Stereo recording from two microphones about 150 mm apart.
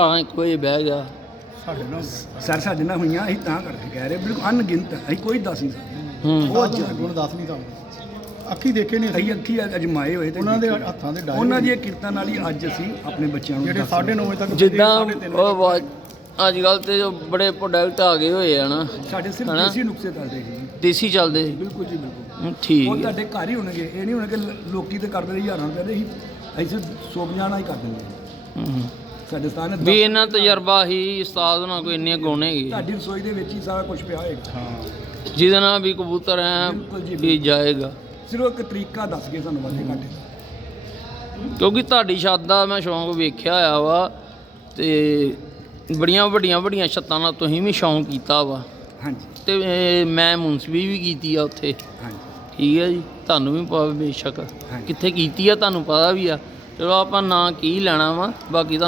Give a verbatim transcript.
ਹਾਂ ਕੋਈ ਬਹਿ ਗਿਆ ਸਾਡੇ ਨਾਲ ਸਰ ਸਾਡੇ ਨਾਲ ਹੋਈਆਂ ਅਸੀਂ ਤਾਂ ਕਰਕੇ ਕਹਿ ਰਹੇ ਬਿਲਕੁਲ ਅਣਗਿਣਤ ਅਸੀਂ ਕੋਈ ਦੱਸ ਨਹੀਂ ਸਕਦੇ ਬਹੁਤ ਗੁਣ ਦੱਸ ਨਹੀਂ ਸਕਦੇ ਅੱਖੀ ਦੇਖੇ ਨੇ ਅਸੀਂ ਅੱਖੀ ਅਜਮਾਏ ਹੋਏ ਤੇ ਉਹਨਾਂ ਦੇ ਹੱਥਾਂ ਦੇ ਡਾਇਰੀ ਉਹਨਾਂ ਦੀਆਂ ਕਿਰਤਾਂ ਨਾਲ ਹੀ ਅੱਜ ਅਸੀਂ ਆਪਣੇ ਬੱਚਿਆਂ ਨੂੰ ਜਿਹੜੇ ਸਾਢੇ ਨੌ ਵਜੇ ਤੱਕ ਜਿੱਦਾਂ ਅੱਜ ਕੱਲ੍ਹ ਤੇ ਜੋ ਬੜੇ ਪ੍ਰੋਡਕਟ ਆ ਗਏ ਹੋਏ ਆ ਨਾ ਸਾਡੇ ਸਿਰਫ ਦੇਸੀ ਨੁਕਸੇ ਚੱਲਦੇ ਜੀ ਦੇਸੀ ਚੱਲਦੇ ਬਿਲਕੁਲ ਜੀ ਬਿਲਕੁਲ ਠੀਕ ਉਹ ਤੁਹਾਡੇ ਘਰ ਹੀ ਹੋਣਗੇ ਇਹ ਨਹੀਂ ਹੋਣਗੇ ਲੋਕੀ ਤੇ ਕਰਦੇ ਹਜ਼ਾਰਾਂ ਰੁਪਏ ਦੇ ਅਸੀਂ ਅਸੀਂ ਸੌ ਪੰਜਾਹ ਨਾਲ ਹੀ ਕਰ ਦਿੰਦੇ ਹਾਂ ਸਾਡੇ ਸਥਾਨ ਵੀ ਇਹਨਾਂ ਤਜਰਬਾ ਹੀ ਉਸਤਾਦ ਨਾਲ ਕੋਈ ਇੰਨੇ ਗੁਣ ਹੈਗੇ ਤੁਹਾਡੀ ਰਸੋਈ ਦੇ ਵਿੱਚ ਹੀ ਸਾਰਾ ਕੁਝ ਪਿਆ ਹੋਏਗਾ ਹਾਂ ਜਿਹਦੇ ਨਾਲ ਵੀ ਕਬੂਤਰ ਐ ਵੀ ਜਾਏਗਾ ਸਿਰਫ ਇੱਕ ਤਰੀਕਾ ਦੱਸ ਕੇ ਸਾਨੂੰ ਵਾਧੇ ਘਾਟੇ ਕਿਉਂਕਿ ਤੁਹਾਡੀ ਛੱਤ ਦਾ ਮੈਂ ਸ਼ੌਂਕ ਵੇਖਿਆ ਹੋਇਆ ਵਾ ਤੇ ਬੜੀਆਂ ਵੱਡੀਆਂ ਵੱਡੀਆਂ ਛੱਤਾਂ ਨਾਲ ਤੁਸੀਂ ਵੀ ਸ਼ੌਂਕ ਕੀਤਾ ਵਾ ਹਾਂਜੀ ਅਤੇ ਮੈਂ ਮੁਨਸਬੀ ਵੀ ਕੀਤੀ ਆ ਉੱਥੇ ਹਾਂਜੀ ਠੀਕ ਹੈ ਜੀ ਤੁਹਾਨੂੰ ਵੀ ਪਤਾ ਬੇਸ਼ੱਕ ਕਿੱਥੇ ਕੀਤੀ ਆ ਤੁਹਾਨੂੰ ਪਤਾ ਵੀ ਆ ਚਲੋ ਆਪਾਂ ਨਾਂ ਕੀ ਲੈਣਾ ਵਾ ਬਾਕੀ ਤੁਹਾਨੂੰ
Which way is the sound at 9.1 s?
20° left (ahead or behind).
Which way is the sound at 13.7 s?
15° right (ahead or behind).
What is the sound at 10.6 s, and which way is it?
Speech, 20° right (ahead or behind).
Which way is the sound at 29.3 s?
25° left (ahead or behind).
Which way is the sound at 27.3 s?
25° left (ahead or behind).